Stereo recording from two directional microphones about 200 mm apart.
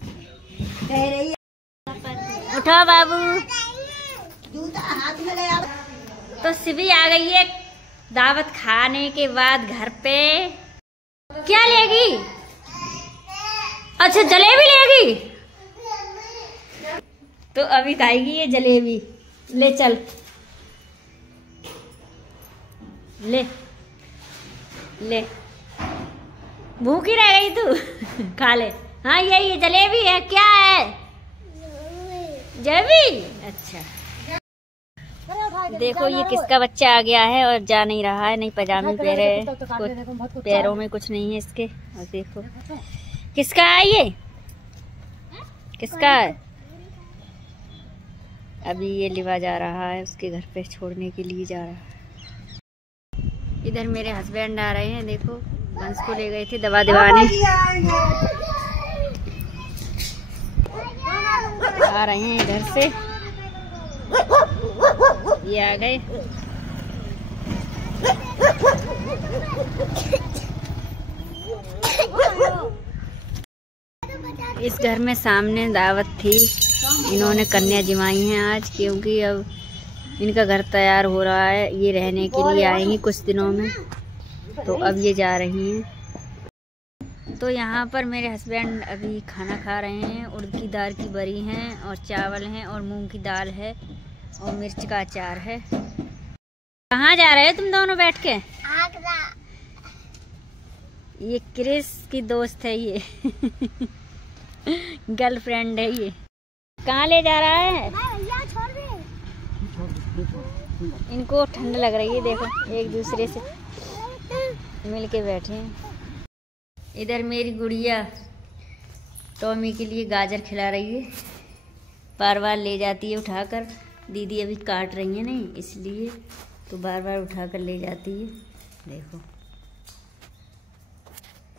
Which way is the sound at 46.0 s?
5° right (ahead or behind).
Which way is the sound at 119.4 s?
Centre (ahead or behind).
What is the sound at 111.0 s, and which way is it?
A child's voice, 5° left (ahead or behind).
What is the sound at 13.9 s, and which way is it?
A woman's voice, 5° right (ahead or behind).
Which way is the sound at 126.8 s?
15° left (ahead or behind).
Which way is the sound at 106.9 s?
5° left (ahead or behind).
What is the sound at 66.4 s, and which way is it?
Vehicle, 10° left (ahead or behind).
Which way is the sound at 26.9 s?
5° left (ahead or behind).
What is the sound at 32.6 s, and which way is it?
Speech, centre (ahead or behind).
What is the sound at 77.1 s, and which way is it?
Speech, centre (ahead or behind).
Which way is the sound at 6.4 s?
5° right (ahead or behind).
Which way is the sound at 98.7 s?
15° right (ahead or behind).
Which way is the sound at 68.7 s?
15° left (ahead or behind).